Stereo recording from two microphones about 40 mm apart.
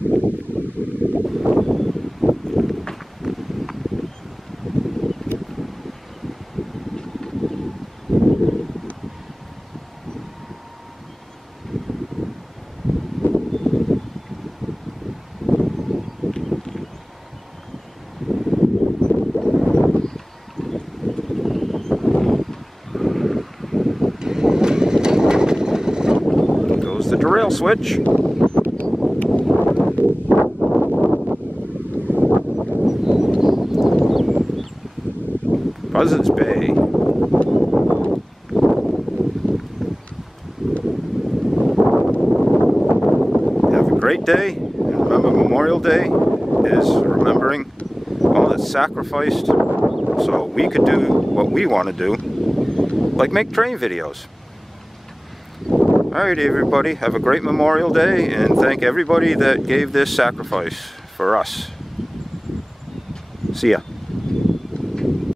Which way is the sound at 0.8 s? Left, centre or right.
Left.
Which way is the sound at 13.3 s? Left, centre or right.
Centre.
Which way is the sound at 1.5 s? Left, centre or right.
Centre.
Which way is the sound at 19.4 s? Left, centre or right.
Centre.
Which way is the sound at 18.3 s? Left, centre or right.
Centre.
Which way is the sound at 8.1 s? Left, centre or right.
Centre.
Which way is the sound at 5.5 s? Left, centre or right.
Centre.